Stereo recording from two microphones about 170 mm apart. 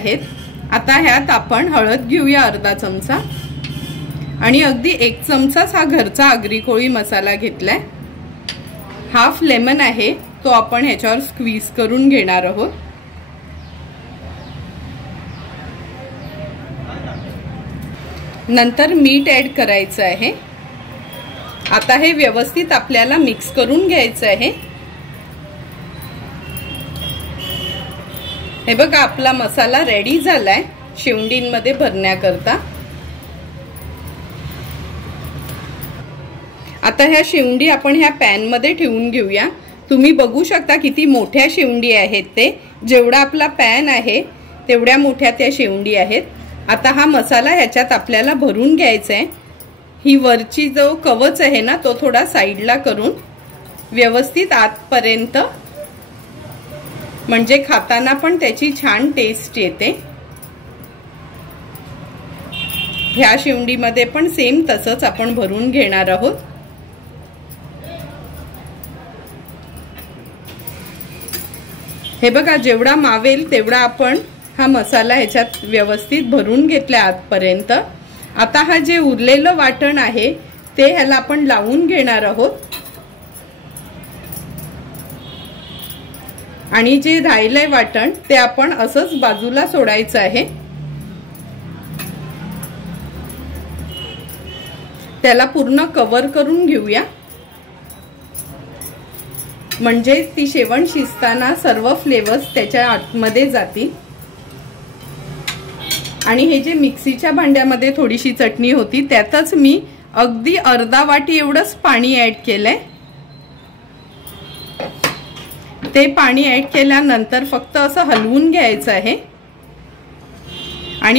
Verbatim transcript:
आहेत। आता ह्यात आपण हळद घेऊया अर्धा चमचा आणि अगदी एक चमचाच हा घरचा आगरी कोळी मसाला घेतलाय। हाफ लेमन आहे तो आपण ह्याच्यावर स्क्वीज करून घेणार आहोत। नंतर मीठ ऍड करायचं आहे। आता हे व्यवस्थित आपल्याला मिक्स करून घ्यायचं आहे। हे बघा आपला मसाला रेडी झालाय शेवंडींमध्ये भरण्याकरता। आता ह्या शेवंडी आपण ह्या पॅन मध्ये ठेवून घेऊया। तुम्ही बघू शकता किती मोठ्या शेवंडी आहेत ते, जेवढा आपला पॅन आहे तेवढ्या मोठ्या त्या शेवंडी आहेत। आता हा मसाला ह्याच्यात आपल्याला भरून घ्यायचा आहे। ही वरची जो कवच आहे ना तो थोडा साईडला करून व्यवस्थित आतपर्यंत, म्हणजे खाताना पण त्याची छान टेस्ट येते। ह्या शेवंडीमध्ये पण सेम तसंच आपण भरून घेणार आहोत। हे बघा जेवढा मावेल तेवढा आपण हा मसाला ह्याच्यात व्यवस्थित भरून घेतला आतपर्यंत। आता हा जे उरलेलं वाटण आहे ते ह्याला आपण लावून घेणार आहोत आणि जे राहिलंय वाटण ते आपण असंच बाजूला सोडायचं आहे। त्याला पूर्ण कव्हर करून घेऊया, म्हणजे ती शेवण शिजताना सर्व फ्लेवर्स त्याच्या आतमध्ये जातील। आणि हे जे मिक्सीच्या भांड्यामध्ये थोडीशी चटणी होती त्यातच मी अगदी अर्धा वाटी एवढंच पाणी ऍड केलंय। ते पाणी ऍड केल्यानंतर फक्त असं हलवून घ्यायचं आहे आणि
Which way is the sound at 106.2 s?
90° left.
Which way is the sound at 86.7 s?
90° left.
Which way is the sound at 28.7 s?
70° left (ahead or behind).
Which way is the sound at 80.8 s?
90° left.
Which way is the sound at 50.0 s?
85° left.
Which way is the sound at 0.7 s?
90° left.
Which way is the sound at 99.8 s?
90° left.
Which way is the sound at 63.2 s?
80° left.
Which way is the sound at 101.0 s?
90° left.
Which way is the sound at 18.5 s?
60° left (ahead or behind).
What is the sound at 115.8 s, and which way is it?
A woman's voice, 90° left.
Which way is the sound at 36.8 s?
65° left (ahead or behind).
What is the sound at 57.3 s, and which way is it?
A woman's voice, 90° left.